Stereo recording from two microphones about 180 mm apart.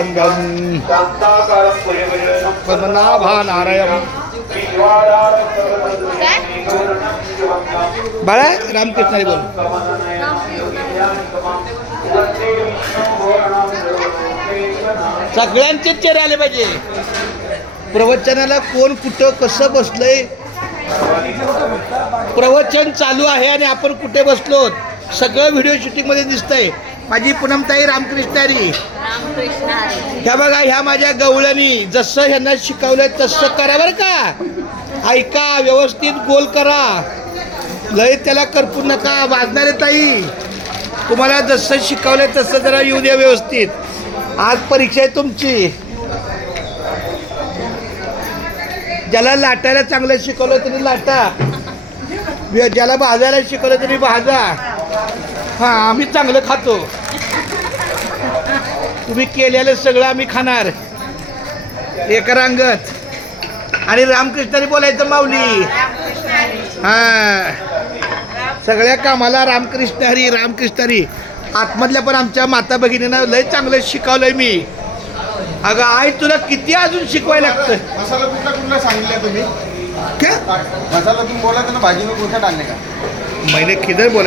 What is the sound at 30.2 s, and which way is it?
A man's voice, 30° left (ahead or behind).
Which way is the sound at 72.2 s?
20° left (ahead or behind).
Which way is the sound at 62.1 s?
5° left (ahead or behind).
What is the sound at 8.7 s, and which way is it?
Speech, 45° left (ahead or behind).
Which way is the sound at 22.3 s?
35° left (ahead or behind).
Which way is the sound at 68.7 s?
10° right (ahead or behind).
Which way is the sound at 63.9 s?
Centre (ahead or behind).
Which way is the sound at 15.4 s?
30° left (ahead or behind).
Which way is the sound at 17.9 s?
40° left (ahead or behind).